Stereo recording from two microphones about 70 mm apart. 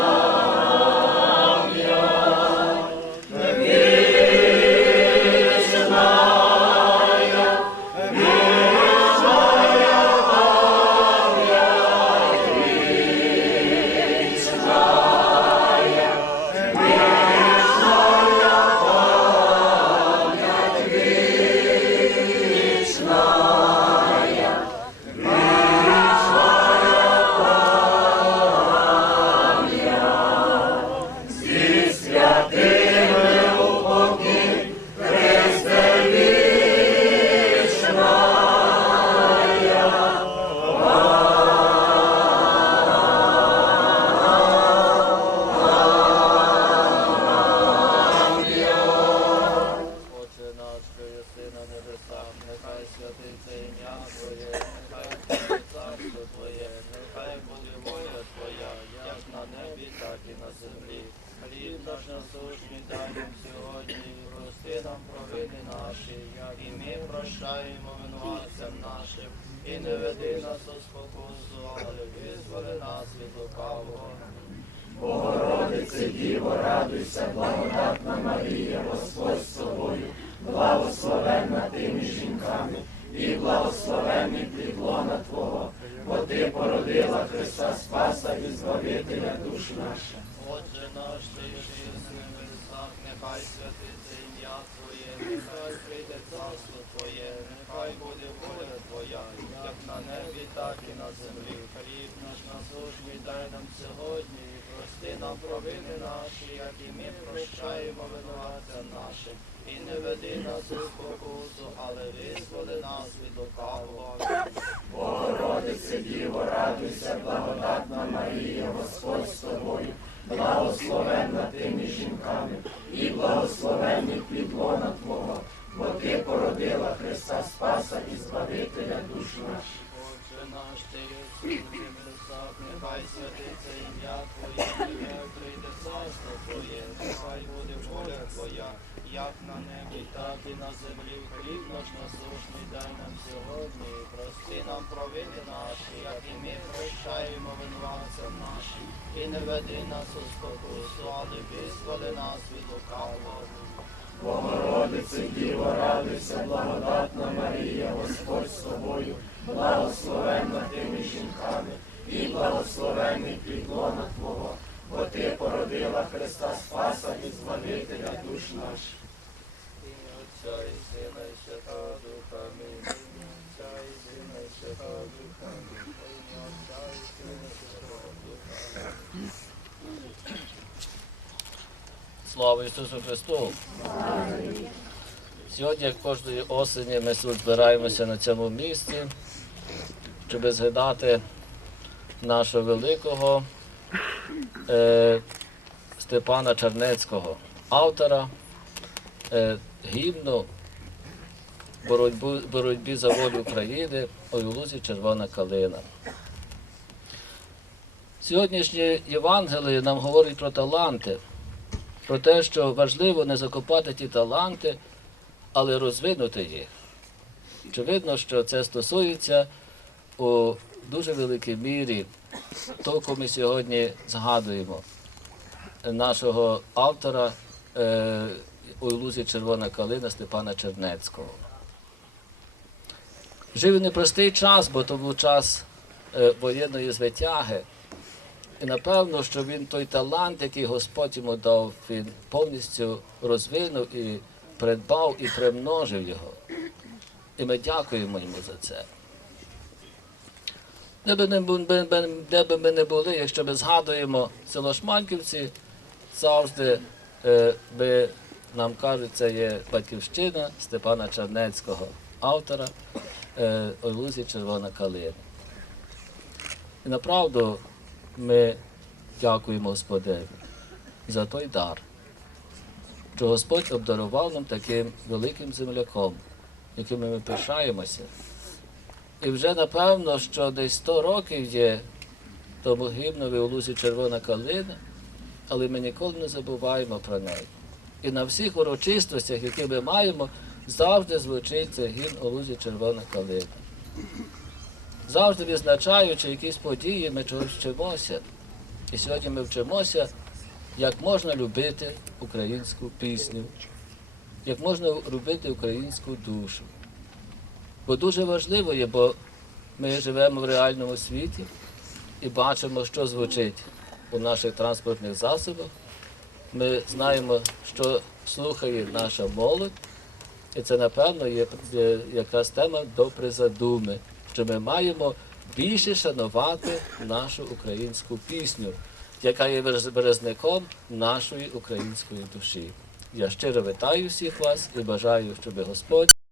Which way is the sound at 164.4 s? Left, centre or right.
Left.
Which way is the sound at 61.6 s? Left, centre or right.
Left.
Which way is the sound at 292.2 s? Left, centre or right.
Left.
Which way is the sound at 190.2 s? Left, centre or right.
Left.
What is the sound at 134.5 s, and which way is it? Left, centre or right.
Music, left.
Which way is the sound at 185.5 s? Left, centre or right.
Left.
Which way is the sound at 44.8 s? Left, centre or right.
Left.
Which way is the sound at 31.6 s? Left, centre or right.
Left.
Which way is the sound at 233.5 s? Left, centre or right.
Left.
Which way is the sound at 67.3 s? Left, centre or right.
Left.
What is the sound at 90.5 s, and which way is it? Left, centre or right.
Speech, left.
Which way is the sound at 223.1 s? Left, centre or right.
Left.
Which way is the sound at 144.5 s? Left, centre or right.
Left.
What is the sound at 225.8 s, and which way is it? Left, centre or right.
Speech, left.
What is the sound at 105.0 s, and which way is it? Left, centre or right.
Speech, left.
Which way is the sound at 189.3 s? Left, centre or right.
Left.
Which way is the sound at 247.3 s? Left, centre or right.
Left.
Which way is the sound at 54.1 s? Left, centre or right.
Left.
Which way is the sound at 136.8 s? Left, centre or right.
Left.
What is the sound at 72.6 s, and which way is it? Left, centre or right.
Chant, left.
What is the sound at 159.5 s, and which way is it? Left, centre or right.
Choir, left.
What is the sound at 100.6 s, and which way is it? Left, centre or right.
Speech, left.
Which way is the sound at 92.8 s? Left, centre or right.
Left.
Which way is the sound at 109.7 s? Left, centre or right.
Left.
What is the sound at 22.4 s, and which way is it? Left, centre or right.
Choir, left.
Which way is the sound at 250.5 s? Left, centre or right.
Left.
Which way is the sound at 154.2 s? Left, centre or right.
Left.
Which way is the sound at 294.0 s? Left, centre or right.
Left.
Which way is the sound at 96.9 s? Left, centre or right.
Left.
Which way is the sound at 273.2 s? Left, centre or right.
Left.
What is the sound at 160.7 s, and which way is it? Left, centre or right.
Music, left.